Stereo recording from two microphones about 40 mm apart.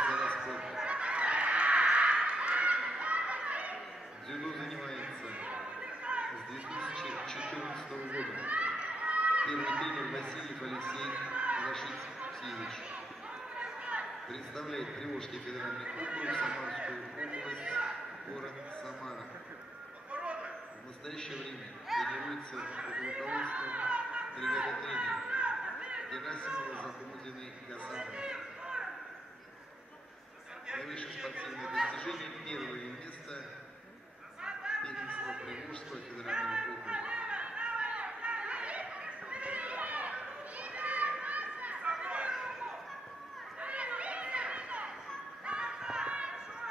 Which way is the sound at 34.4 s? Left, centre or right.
Centre.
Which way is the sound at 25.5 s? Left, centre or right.
Right.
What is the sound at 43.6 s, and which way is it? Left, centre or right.
Children playing, right.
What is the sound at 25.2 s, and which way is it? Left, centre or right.
Children playing, right.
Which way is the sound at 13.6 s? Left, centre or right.
Right.